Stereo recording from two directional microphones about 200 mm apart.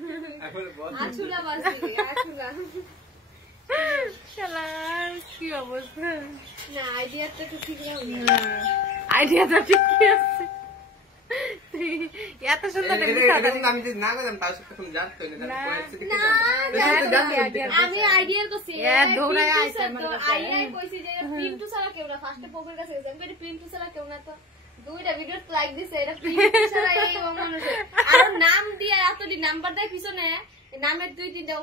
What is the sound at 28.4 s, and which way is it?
A woman's voice, 25° right (ahead or behind).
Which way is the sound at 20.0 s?
30° right (ahead or behind).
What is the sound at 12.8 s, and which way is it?
A woman's voice, 15° right (ahead or behind).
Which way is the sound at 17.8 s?
20° right (ahead or behind).